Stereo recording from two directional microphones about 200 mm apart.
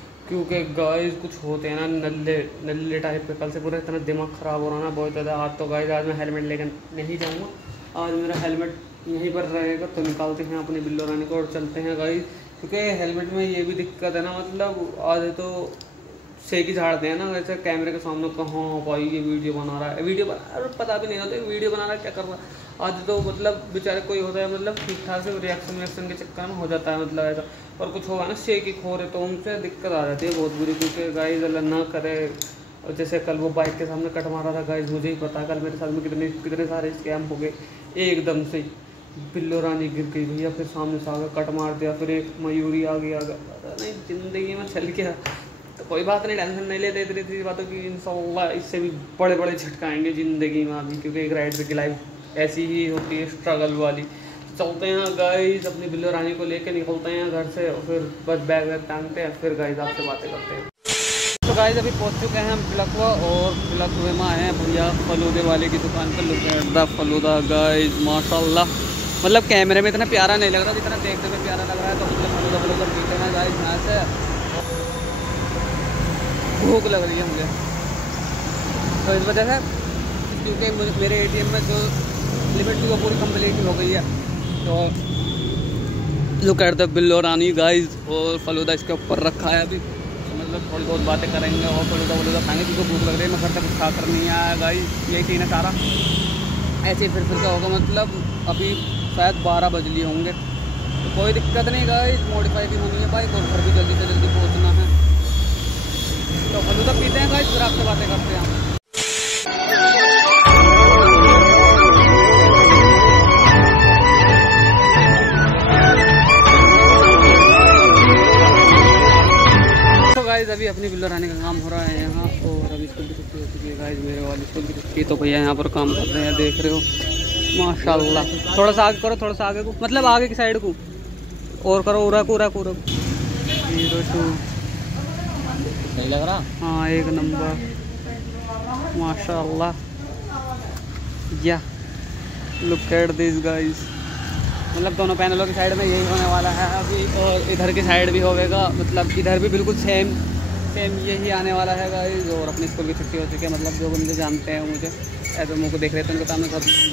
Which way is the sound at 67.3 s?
Centre (ahead or behind).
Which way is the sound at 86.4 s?
Centre (ahead or behind).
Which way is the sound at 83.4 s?
10° right (ahead or behind).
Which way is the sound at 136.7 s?
5° right (ahead or behind).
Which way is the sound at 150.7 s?
10° right (ahead or behind).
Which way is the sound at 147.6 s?
Centre (ahead or behind).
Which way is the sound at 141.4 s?
5° right (ahead or behind).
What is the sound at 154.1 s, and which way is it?
Speech, 10° right (ahead or behind).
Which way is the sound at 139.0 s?
5° right (ahead or behind).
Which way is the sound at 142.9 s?
Centre (ahead or behind).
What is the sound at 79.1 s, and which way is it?
Speech, 15° right (ahead or behind).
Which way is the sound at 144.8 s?
10° right (ahead or behind).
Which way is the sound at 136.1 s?
20° right (ahead or behind).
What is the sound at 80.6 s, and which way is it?
Speech, 15° right (ahead or behind).